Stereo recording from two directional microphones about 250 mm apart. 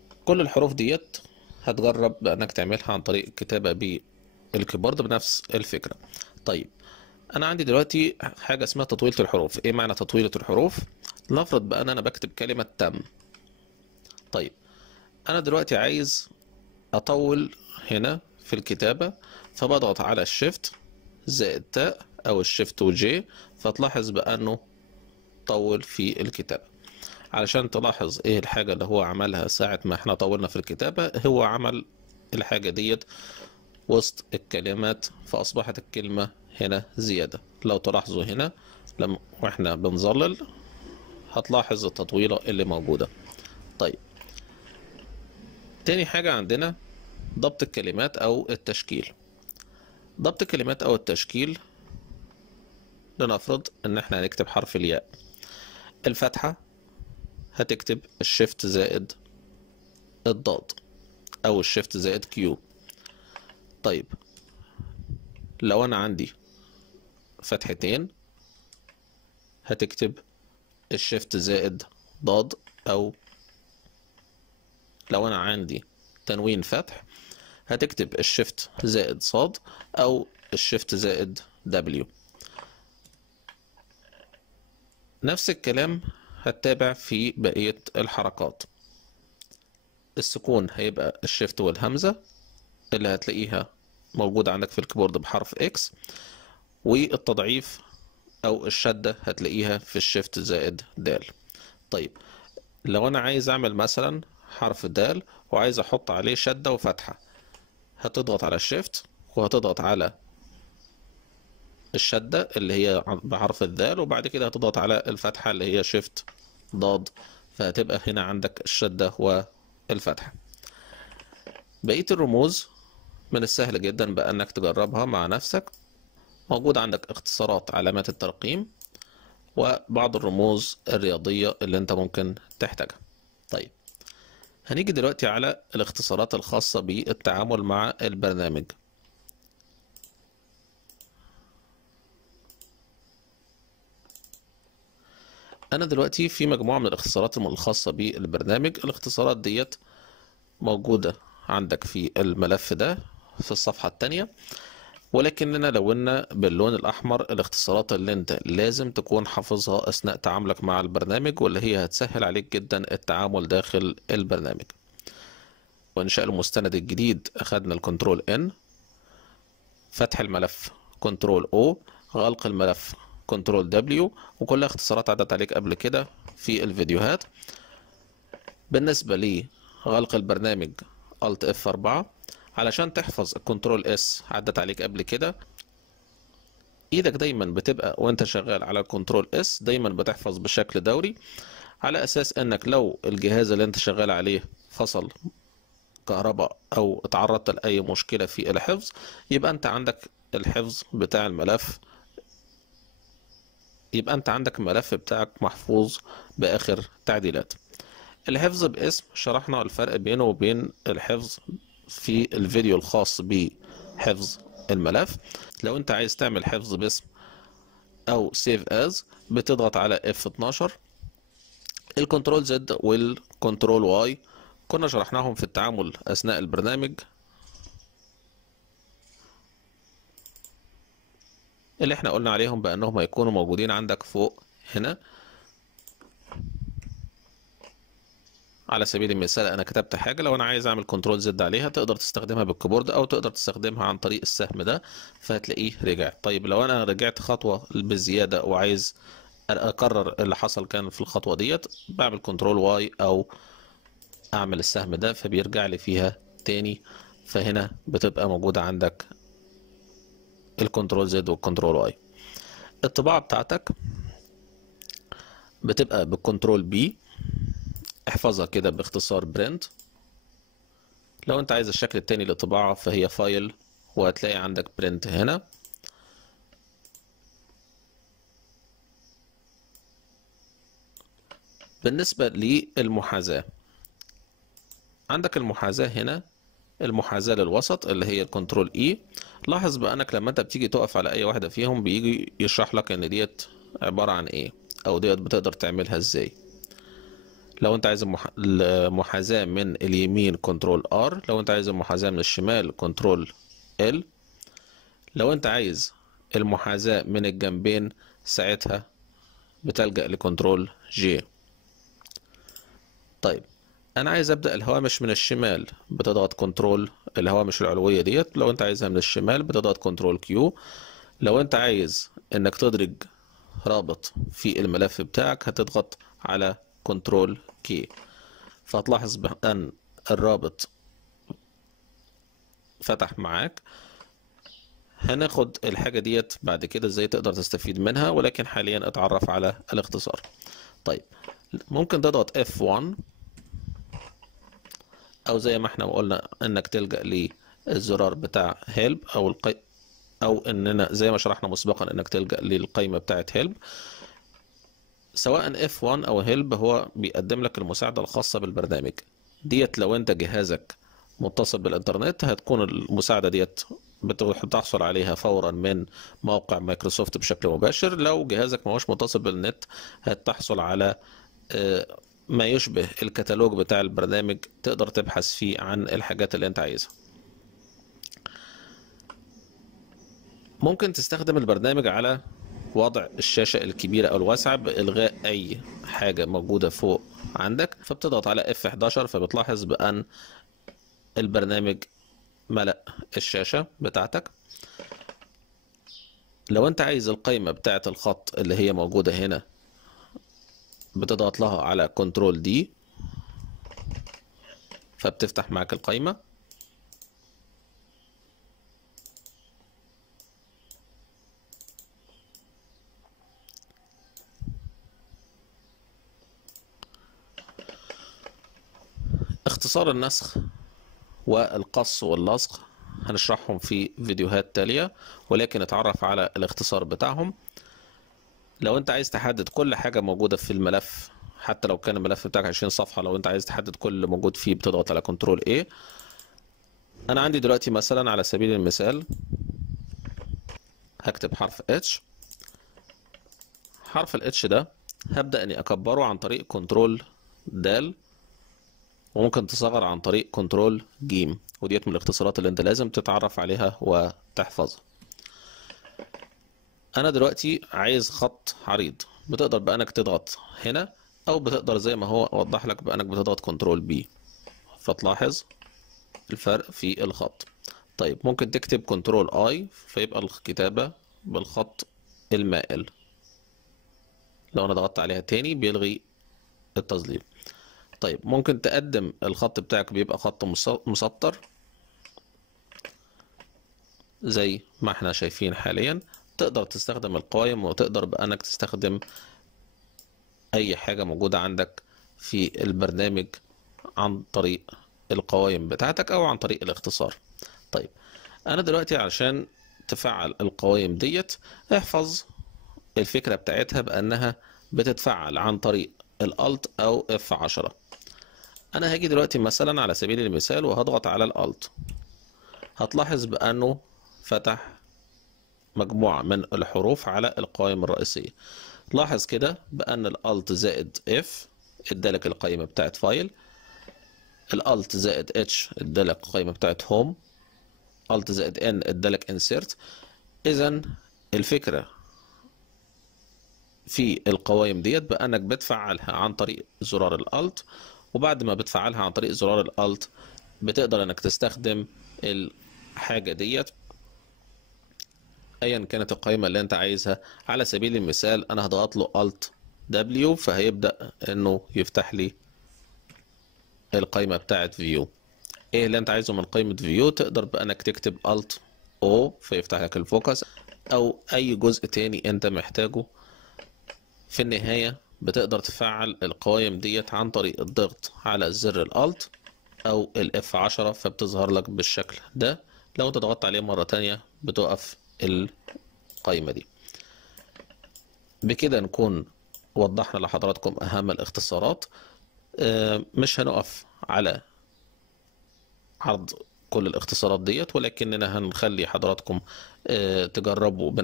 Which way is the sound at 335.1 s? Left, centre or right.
Left.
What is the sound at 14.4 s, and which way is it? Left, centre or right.
Speech, left.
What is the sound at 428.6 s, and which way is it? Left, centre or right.
Speech, left.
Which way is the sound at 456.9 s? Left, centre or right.
Left.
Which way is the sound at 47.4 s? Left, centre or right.
Left.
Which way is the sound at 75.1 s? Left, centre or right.
Left.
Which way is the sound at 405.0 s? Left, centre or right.
Left.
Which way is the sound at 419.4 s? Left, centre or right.
Left.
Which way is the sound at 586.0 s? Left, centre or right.
Left.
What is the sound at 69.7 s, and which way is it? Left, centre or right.
Speech, left.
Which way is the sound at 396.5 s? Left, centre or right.
Left.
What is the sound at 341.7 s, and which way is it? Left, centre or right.
Speech, left.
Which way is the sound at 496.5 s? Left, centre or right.
Left.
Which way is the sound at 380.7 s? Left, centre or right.
Left.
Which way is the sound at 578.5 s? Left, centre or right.
Left.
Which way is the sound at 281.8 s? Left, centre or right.
Left.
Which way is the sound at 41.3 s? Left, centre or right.
Left.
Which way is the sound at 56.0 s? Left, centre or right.
Left.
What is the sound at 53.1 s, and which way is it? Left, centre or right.
Speech, left.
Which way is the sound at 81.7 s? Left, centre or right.
Left.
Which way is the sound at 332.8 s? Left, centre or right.
Left.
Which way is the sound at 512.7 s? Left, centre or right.
Left.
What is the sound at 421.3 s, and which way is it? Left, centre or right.
Speech, left.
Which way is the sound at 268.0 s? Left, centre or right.
Left.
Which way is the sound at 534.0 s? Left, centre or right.
Left.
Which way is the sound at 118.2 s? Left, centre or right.
Left.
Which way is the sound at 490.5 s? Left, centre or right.
Left.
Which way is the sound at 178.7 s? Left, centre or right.
Left.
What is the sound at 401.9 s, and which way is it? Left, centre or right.
Speech, left.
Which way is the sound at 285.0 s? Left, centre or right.
Left.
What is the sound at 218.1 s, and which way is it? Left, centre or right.
Speech, left.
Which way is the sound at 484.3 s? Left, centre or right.
Left.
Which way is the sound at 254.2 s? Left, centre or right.
Left.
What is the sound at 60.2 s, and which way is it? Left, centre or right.
Speech, left.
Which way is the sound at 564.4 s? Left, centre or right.
Left.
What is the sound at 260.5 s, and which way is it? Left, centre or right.
Speech, left.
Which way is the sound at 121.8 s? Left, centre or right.
Left.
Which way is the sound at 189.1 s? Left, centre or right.
Left.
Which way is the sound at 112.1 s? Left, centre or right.
Left.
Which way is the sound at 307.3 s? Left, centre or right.
Left.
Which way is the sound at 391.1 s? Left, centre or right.
Left.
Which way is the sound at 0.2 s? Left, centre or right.
Left.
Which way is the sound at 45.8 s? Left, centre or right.
Left.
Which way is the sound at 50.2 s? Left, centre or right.
Left.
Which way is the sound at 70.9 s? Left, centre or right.
Left.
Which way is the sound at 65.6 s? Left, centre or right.
Left.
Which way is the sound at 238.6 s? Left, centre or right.
Left.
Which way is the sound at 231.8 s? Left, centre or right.
Left.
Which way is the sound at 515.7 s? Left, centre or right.
Left.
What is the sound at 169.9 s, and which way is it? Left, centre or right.
Speech, left.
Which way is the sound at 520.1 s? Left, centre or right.
Left.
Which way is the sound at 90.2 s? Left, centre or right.
Left.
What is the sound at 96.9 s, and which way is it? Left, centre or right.
Speech, left.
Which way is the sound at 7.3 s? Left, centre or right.
Left.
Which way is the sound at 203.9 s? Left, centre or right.
Left.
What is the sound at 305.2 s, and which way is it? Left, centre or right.
Speech, left.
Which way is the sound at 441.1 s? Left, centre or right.
Left.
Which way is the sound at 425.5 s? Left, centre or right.
Left.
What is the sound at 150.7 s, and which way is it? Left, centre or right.
Speech, left.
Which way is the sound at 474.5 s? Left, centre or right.
Left.